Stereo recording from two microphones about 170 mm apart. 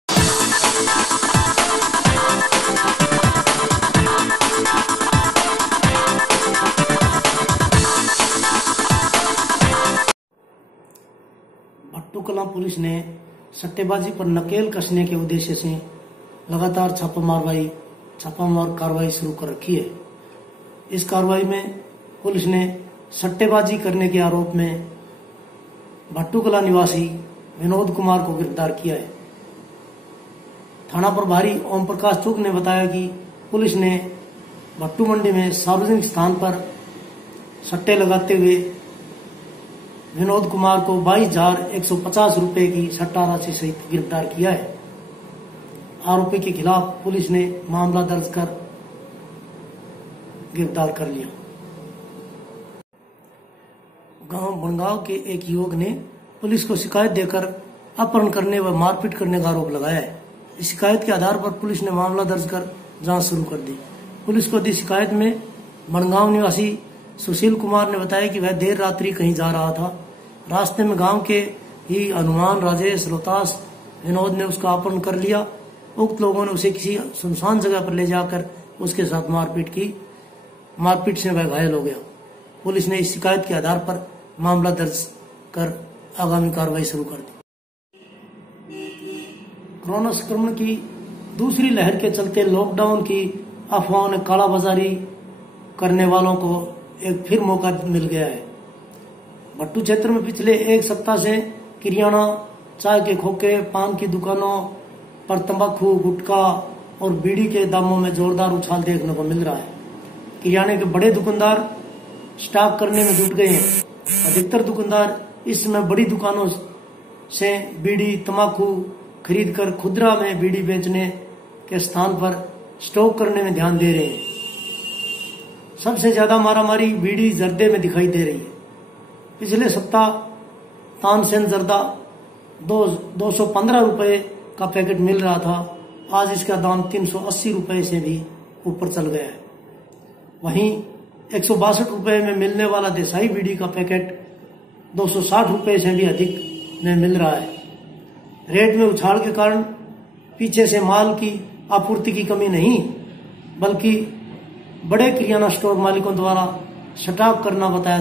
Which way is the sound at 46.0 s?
10° left (ahead or behind).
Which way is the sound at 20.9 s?
10° left (ahead or behind).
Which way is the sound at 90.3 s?
10° left (ahead or behind).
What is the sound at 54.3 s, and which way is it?
A man's voice, 5° left (ahead or behind).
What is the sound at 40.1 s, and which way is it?
Speech, 10° left (ahead or behind).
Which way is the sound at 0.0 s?
Centre (ahead or behind).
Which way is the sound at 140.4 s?
10° left (ahead or behind).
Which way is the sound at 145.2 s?
10° left (ahead or behind).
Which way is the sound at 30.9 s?
10° left (ahead or behind).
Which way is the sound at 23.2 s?
5° left (ahead or behind).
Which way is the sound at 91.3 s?
10° left (ahead or behind).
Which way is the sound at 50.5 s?
10° left (ahead or behind).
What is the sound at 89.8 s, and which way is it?
A man's voice, 10° left (ahead or behind).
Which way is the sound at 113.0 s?
Centre (ahead or behind).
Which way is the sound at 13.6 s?
5° left (ahead or behind).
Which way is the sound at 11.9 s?
10° left (ahead or behind).